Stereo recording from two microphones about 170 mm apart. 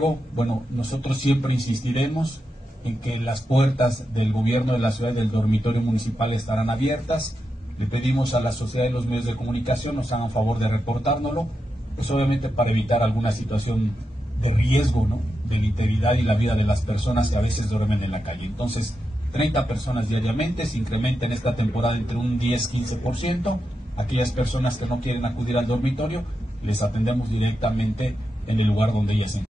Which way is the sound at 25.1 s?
35° left (ahead or behind).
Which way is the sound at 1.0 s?
30° left (ahead or behind).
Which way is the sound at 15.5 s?
30° left (ahead or behind).